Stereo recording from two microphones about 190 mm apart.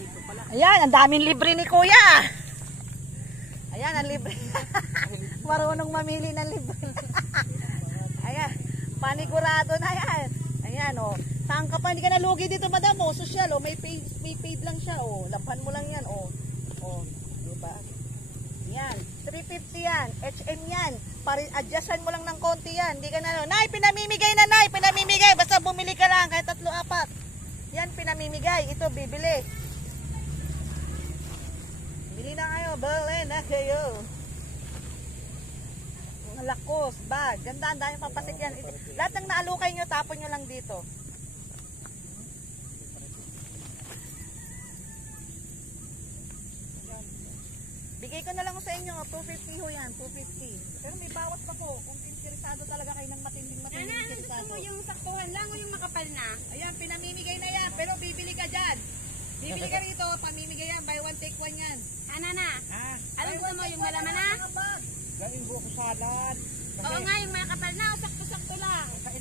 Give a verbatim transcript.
Ayan, ang daming libre ni Kuya. Ayan, ang libre. Marunong mamili ng libre. Ayan, panigurado na yan. Ayan, o. Oh. Saan ka pa? Hindi ka nalugi dito, madam. O, oh, social, o. Oh. May paid, may paid lang siya, o. Oh. Lapan mo lang yan, o. Oh. O, oh. Diba? Yan. three fifty yan. H M yan. Adjustan mo lang ng konti yan. Hindi ka na, Nay, pinamimigay na, Nay. Pinamimigay. Basta bumili ka lang. Kahit tatlo, apat. Yan, pinamimigay. Ito, bibili. Bili na kayo. Bili na kayo. Lakos, bag. Ganda, ang dahil papasit yan. Lahat ng naalukay nyo, tapon nyo lang dito. Bigay ko na lang sa inyo, two fifty ho yan, two fifty. Pero may bawas pa po, kung interesado talaga kayo ng matinding matinding Nana, interesado. Gusto mo yung saktuhan lang o yung makapal na? Ayan, pinamimigay na yan, pero bibili ka dyan. Bibili ka rito, pamimigay yan, buy one take one yan. Ana na, ha? Alam gusto mo yung malaman na? Gawin ko ko salad. Oo nga, yung makapal na o sakto-sakto lang.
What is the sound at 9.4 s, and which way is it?
Speech, centre (ahead or behind).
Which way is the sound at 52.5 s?
55° right (ahead or behind).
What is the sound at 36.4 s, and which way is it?
Speech, 20° left (ahead or behind).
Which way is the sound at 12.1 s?
35° left (ahead or behind).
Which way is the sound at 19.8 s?
10° left (ahead or behind).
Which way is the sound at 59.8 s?
55° right (ahead or behind).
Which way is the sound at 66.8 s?
55° right (ahead or behind).